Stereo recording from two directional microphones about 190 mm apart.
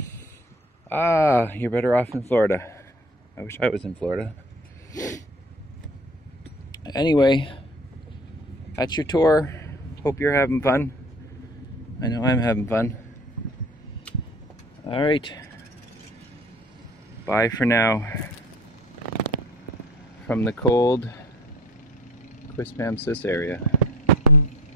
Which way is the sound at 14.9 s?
25° left (ahead or behind).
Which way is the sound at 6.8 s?
20° left (ahead or behind).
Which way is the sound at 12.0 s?
20° left (ahead or behind).